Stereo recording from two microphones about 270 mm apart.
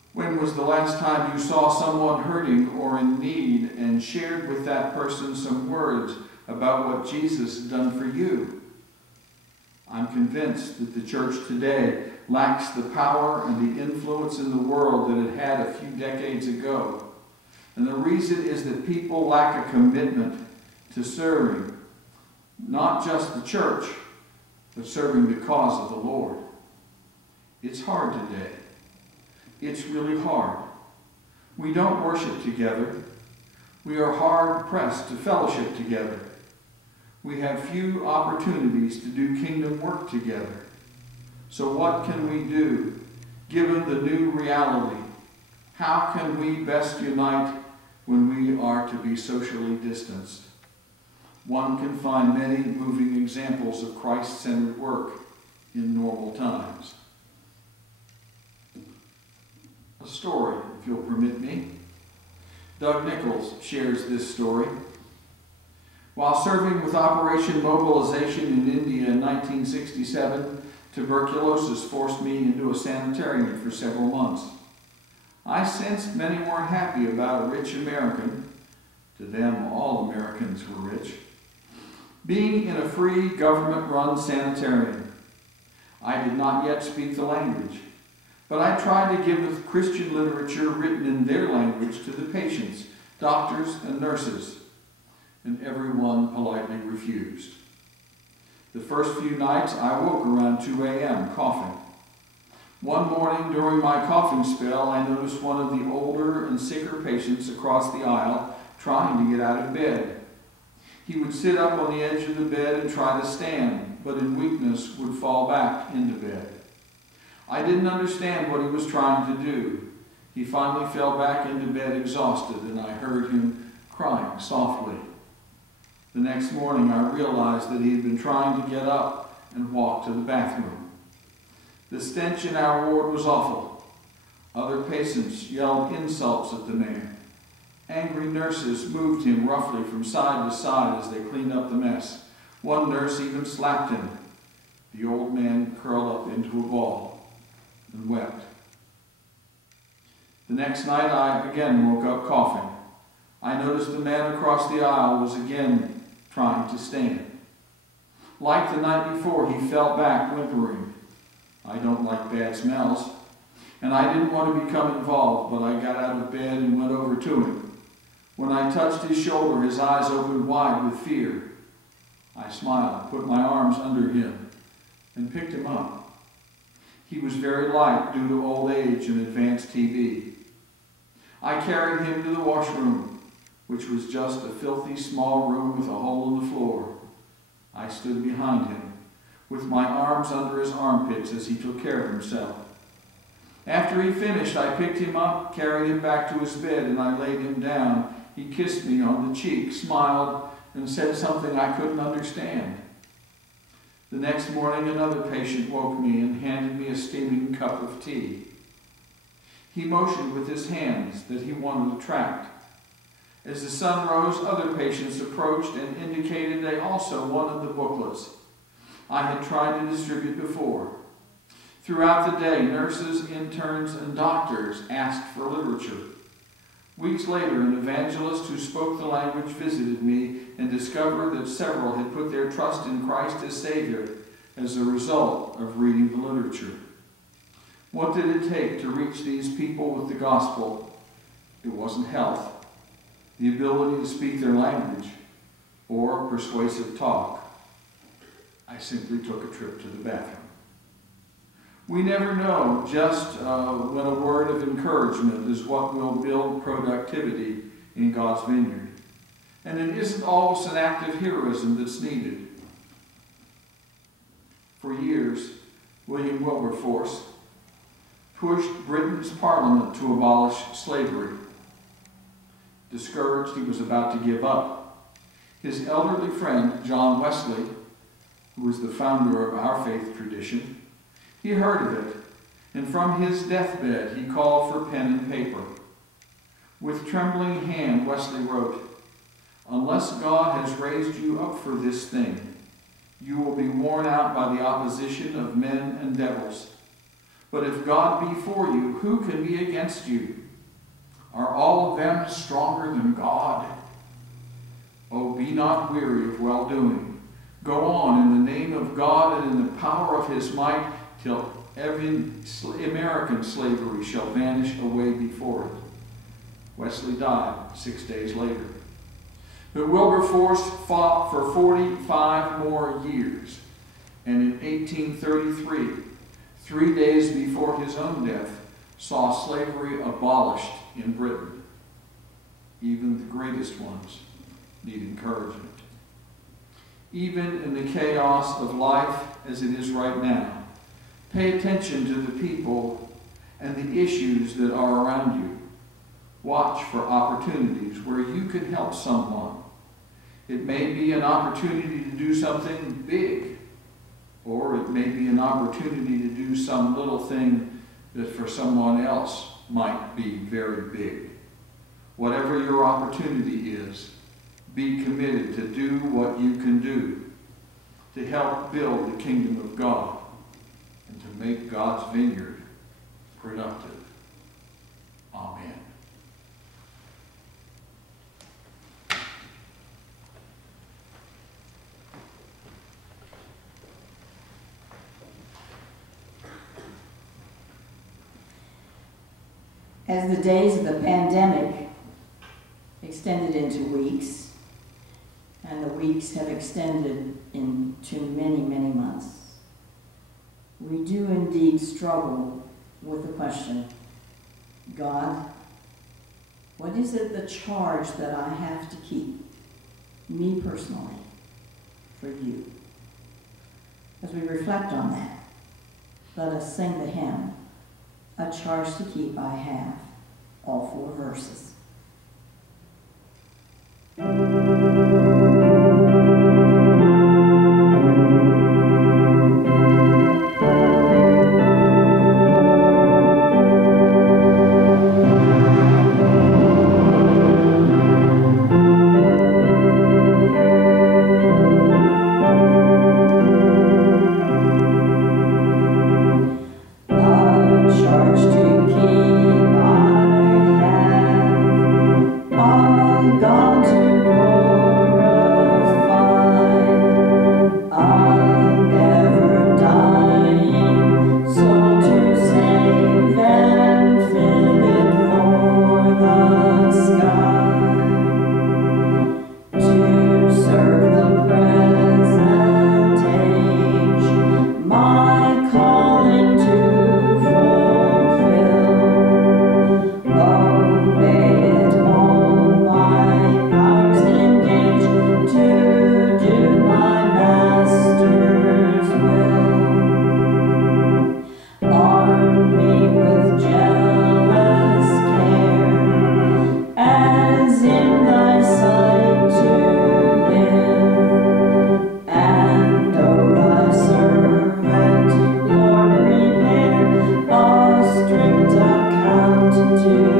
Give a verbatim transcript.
When was the last time you saw someone hurting or in need and shared with that person some words about what Jesus has done for you? I'm convinced that the church today lacks the power and the influence in the world that it had a few decades ago. And the reason is that people lack a commitment to serving not just the church, but serving the cause of the Lord. It's hard today. It's really hard. We don't worship together. We are hard-pressed to fellowship together. We have few opportunities to do kingdom work together. So what can we do, given the new reality? How can we best unite when we are to be socially distanced? One can find many moving examples of Christ-centered work in normal times. A story, if you'll permit me. Doug Nichols shares this story. While serving with Operation Mobilization in India in nineteen sixty-seven, tuberculosis forced me into a sanitarium for several months. I sensed many weren't happy about a rich American. To them, all Americans were rich. Being in a free, government-run sanitarium. I did not yet speak the language, but I tried to give the Christian literature written in their language to the patients, doctors, and nurses, and everyone politely refused. The first few nights, I woke around two A M coughing. One morning during my coughing spell, I noticed one of the older and sicker patients across the aisle trying to get out of bed. He would sit up on the edge of the bed and try to stand, but in weakness would fall back into bed. I didn't understand what he was trying to do. He finally fell back into bed exhausted, and I heard him crying softly. The next morning, I realized that he had been trying to get up and walk to the bathroom. The stench in our ward was awful. Other patients yelled insults at the man. Angry nurses moved him roughly from side to side as they cleaned up the mess. One nurse even slapped him. The old man curled up into a ball and wept. The next night, I again woke up coughing. I noticed the man across the aisle was again trying to stand. Like the night before, he fell back whimpering. I don't like bad smells, and I didn't want to become involved, but I got out of bed and went over to him. When I touched his shoulder, his eyes opened wide with fear. I smiled, put my arms under him, and picked him up. He was very light due to old age and advanced T B. I carried him to the washroom, which was just a filthy small room with a hole in the floor. I stood behind him, with my arms under his armpits as he took care of himself. After he finished, I picked him up, carried him back to his bed, and I laid him down. He kissed me on the cheek, smiled, and said something I couldn't understand. The next morning, another patient woke me and handed me a steaming cup of tea. He motioned with his hands that he wanted a tract. As the sun rose, other patients approached and indicated they also wanted the booklets I had tried to distribute before. Throughout the day, nurses, interns, and doctors asked for literature. Weeks later, an evangelist who spoke the language visited me and discovered that several had put their trust in Christ as Savior as a result of reading the literature. What did it take to reach these people with the gospel? It wasn't health, the ability to speak their language, or persuasive talk. I simply took a trip to the bathroom. We never know just uh, when a word of encouragement is what will build productivity in God's vineyard. And it isn't always an act of heroism that's needed. For years, William Wilberforce pushed Britain's Parliament to abolish slavery. Discouraged, he was about to give up. His elderly friend, John Wesley, who was the founder of our faith tradition, he heard of it, and from his deathbed he called for pen and paper. With trembling hand, Wesley wrote, "Unless God has raised you up for this thing, you will be worn out by the opposition of men and devils. But if God be for you, who can be against you? Are all of them stronger than God? Oh, be not weary of well-doing. Go on in the name of God and in the power of his might till every American slavery shall vanish away before it." Wesley died six days later. But Wilberforce fought for forty-five more years, and in eighteen thirty-three, three days before his own death, saw slavery abolished in Britain. Even the greatest ones need encouragement. Even in the chaos of life as it is right now, pay attention to the people and the issues that are around you. Watch for opportunities where you can help someone. It may be an opportunity to do something big, or it may be an opportunity to do some little thing that for someone else might be very big. Whatever your opportunity is, be committed to do what you can do to help build the kingdom of God and to make God's vineyard productive. Amen. As the days of the pandemic extended into weeks, and the weeks have extended into many, many months, we do indeed struggle with the question, God, what is it the charge that I have to keep, me personally, for you? As we reflect on that, let us sing the hymn, "A Charge to Keep I Have," all four verses.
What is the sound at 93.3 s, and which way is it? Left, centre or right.
A man's voice, centre.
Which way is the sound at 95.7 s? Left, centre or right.
Right.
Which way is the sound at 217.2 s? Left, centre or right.
Right.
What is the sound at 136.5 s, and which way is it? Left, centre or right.
A man's voice, right.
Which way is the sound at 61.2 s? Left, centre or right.
Right.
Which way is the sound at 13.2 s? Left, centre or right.
Centre.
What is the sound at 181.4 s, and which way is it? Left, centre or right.
Speech, centre.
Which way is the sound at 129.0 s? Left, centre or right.
Centre.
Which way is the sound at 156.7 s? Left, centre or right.
Centre.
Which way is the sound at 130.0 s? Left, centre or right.
Centre.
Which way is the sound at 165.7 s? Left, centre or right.
Centre.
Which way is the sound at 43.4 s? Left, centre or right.
Centre.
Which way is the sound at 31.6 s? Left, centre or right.
Right.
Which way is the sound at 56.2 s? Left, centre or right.
Right.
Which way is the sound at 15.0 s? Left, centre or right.
Centre.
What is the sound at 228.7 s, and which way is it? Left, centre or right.
Speech, right.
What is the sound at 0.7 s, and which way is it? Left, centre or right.
A man's voice, centre.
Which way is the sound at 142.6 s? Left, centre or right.
Centre.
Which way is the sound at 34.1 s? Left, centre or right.
Centre.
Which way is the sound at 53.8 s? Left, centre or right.
Right.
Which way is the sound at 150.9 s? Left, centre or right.
Centre.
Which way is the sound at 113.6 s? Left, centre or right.
Right.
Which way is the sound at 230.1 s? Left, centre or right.
Right.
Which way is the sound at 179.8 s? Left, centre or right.
Centre.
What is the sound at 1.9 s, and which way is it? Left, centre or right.
A man's voice, right.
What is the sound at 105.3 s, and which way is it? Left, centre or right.
A man's voice, right.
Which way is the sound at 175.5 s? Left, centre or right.
Right.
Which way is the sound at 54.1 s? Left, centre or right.
Centre.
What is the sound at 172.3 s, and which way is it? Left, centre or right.
Speech, centre.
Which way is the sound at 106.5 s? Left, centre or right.
Centre.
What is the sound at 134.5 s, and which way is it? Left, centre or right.
A man's voice, right.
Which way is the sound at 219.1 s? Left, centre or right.
Centre.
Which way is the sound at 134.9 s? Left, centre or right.
Centre.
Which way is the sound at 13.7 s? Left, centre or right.
Right.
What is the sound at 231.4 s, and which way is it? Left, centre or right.
A man's voice, centre.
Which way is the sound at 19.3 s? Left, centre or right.
Centre.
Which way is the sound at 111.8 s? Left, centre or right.
Centre.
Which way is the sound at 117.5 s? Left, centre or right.
Centre.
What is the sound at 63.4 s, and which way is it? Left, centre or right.
A man's voice, centre.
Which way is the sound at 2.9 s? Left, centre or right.
Centre.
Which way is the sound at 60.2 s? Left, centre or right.
Right.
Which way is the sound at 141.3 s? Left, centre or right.
Right.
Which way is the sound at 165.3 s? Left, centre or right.
Right.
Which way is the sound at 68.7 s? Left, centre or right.
Right.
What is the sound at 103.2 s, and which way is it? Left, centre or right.
A man's voice, centre.